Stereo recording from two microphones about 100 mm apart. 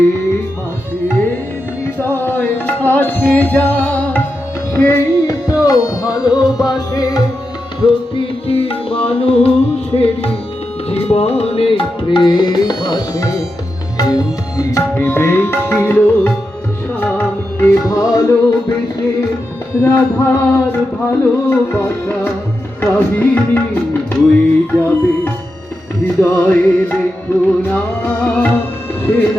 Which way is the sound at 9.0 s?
70° left (ahead or behind).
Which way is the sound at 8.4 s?
70° left (ahead or behind).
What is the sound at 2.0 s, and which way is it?
Music, 20° left (ahead or behind).